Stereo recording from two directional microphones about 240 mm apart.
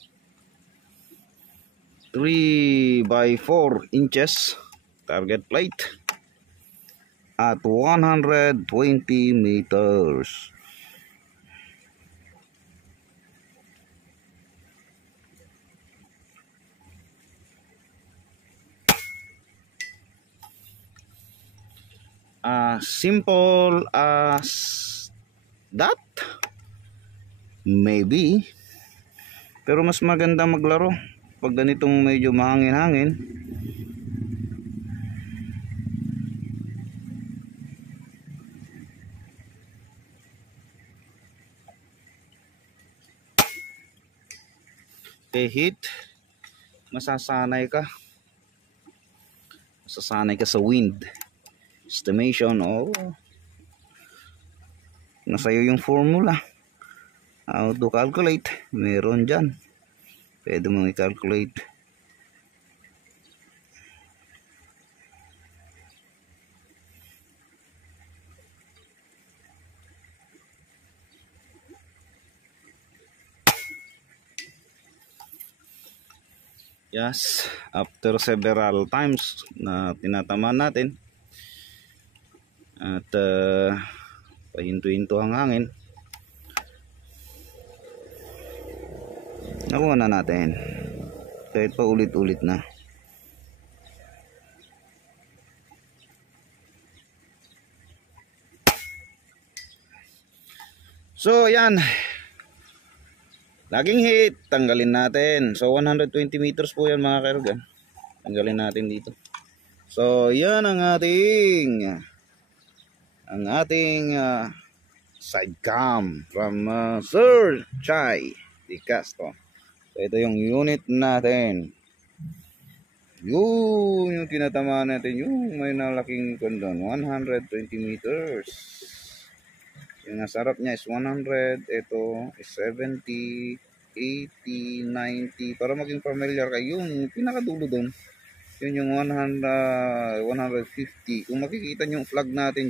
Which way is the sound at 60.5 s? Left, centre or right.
Right.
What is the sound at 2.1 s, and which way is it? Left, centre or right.
Speech, right.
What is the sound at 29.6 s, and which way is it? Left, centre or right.
Speech, right.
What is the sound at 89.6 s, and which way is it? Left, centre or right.
Speech, right.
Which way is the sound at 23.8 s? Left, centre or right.
Right.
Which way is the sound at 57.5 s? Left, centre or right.
Right.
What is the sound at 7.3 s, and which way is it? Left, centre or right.
Speech, right.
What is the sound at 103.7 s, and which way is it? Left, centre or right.
A man's voice, right.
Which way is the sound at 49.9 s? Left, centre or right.
Right.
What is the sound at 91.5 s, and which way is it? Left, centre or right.
Speech, right.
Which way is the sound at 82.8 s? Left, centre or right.
Right.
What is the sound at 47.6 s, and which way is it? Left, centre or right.
Speech, right.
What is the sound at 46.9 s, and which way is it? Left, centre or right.
Speech, right.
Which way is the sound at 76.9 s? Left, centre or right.
Right.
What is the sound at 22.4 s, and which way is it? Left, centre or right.
Speech, right.